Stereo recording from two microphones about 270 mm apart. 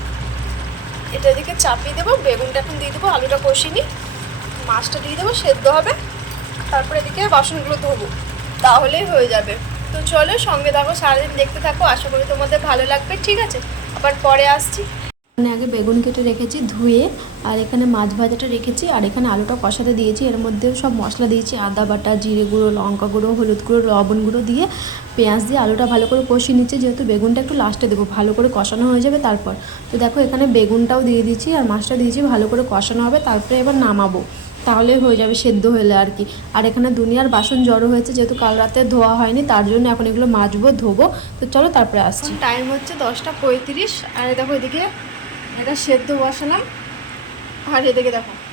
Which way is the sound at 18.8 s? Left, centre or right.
Centre.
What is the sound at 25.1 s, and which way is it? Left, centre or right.
A woman's voice, centre.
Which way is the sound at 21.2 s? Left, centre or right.
Centre.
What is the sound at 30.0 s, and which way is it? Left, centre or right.
A woman's voice, centre.